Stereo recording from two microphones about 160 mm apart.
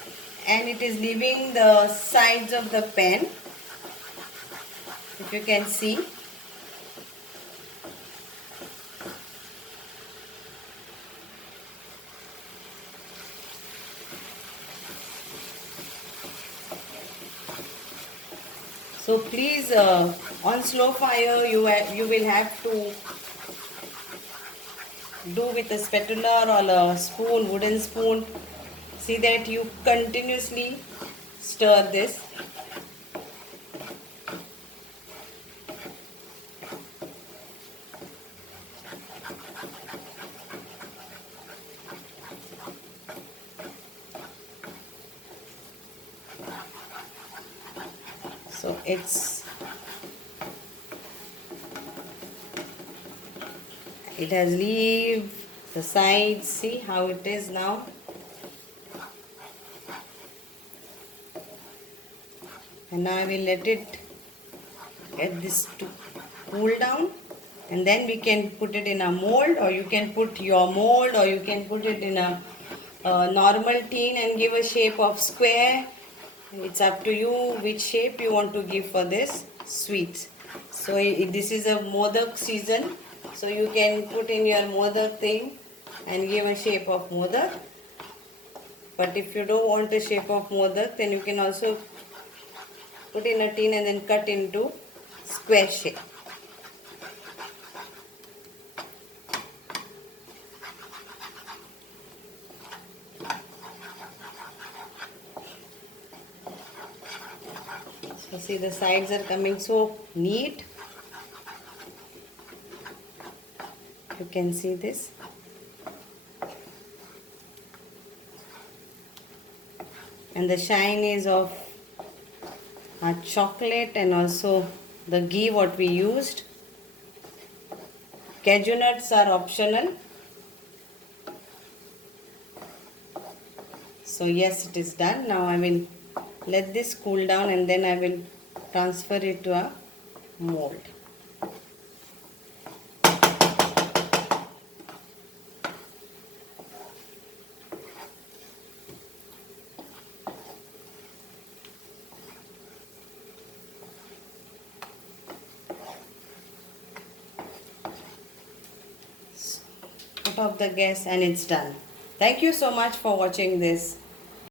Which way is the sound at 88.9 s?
55° left (ahead or behind).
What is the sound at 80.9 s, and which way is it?
Speech, 50° left (ahead or behind).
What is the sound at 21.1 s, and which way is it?
A woman's voice, 60° left (ahead or behind).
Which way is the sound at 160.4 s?
55° left (ahead or behind).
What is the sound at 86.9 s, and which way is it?
Speech, 55° left (ahead or behind).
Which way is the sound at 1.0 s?
50° left (ahead or behind).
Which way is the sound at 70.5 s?
50° left (ahead or behind).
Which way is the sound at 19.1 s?
50° left (ahead or behind).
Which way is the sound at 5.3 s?
65° left (ahead or behind).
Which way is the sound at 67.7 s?
55° left (ahead or behind).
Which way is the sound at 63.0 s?
50° left (ahead or behind).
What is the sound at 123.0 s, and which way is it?
Speech, 50° left (ahead or behind).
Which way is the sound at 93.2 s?
60° left (ahead or behind).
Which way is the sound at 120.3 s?
50° left (ahead or behind).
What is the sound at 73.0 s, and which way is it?
Speech, 60° left (ahead or behind).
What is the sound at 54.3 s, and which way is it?
A woman's voice, 55° left (ahead or behind).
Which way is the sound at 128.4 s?
50° left (ahead or behind).